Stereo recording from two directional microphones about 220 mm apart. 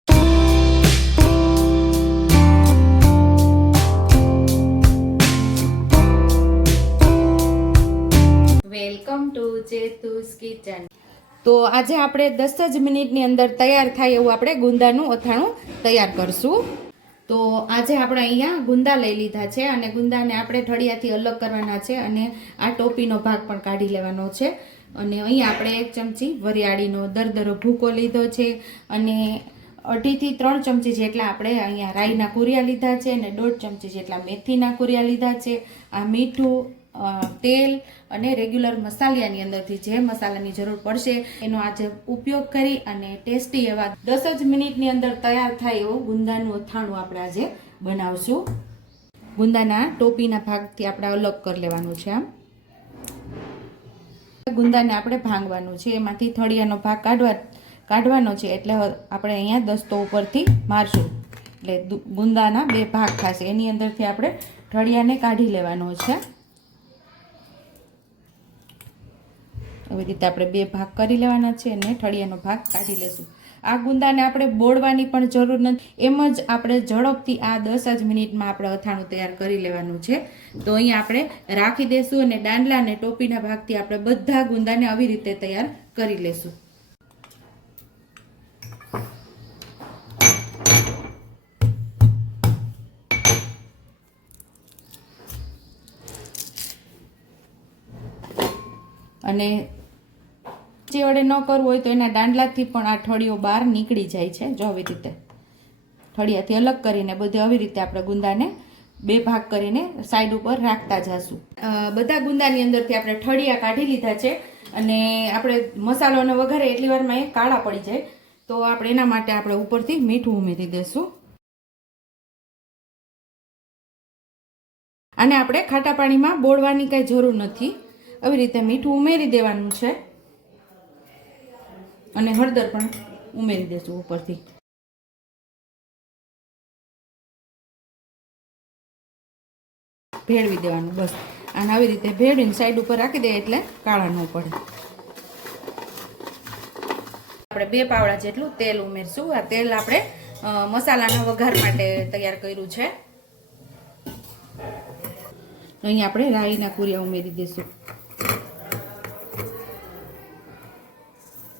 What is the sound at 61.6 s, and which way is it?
Speech, 30° right (ahead or behind).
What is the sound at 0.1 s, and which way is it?
Music, centre (ahead or behind).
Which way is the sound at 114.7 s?
35° right (ahead or behind).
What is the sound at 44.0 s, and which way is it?
A woman's voice, 30° right (ahead or behind).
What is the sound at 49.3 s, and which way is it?
A woman's voice, 35° right (ahead or behind).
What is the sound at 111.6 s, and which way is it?
A woman's voice, 40° right (ahead or behind).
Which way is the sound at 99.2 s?
30° right (ahead or behind).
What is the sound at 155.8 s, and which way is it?
A woman's voice, 35° right (ahead or behind).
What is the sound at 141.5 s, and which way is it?
A woman's voice, 40° right (ahead or behind).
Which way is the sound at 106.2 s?
25° right (ahead or behind).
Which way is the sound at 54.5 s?
30° right (ahead or behind).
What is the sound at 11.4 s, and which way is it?
A woman's voice, 30° right (ahead or behind).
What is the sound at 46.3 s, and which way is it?
Speech, 25° right (ahead or behind).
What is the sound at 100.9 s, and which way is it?
A woman's voice, 30° right (ahead or behind).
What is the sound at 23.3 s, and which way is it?
A woman's voice, 40° right (ahead or behind).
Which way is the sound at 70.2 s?
35° right (ahead or behind).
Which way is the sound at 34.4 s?
30° right (ahead or behind).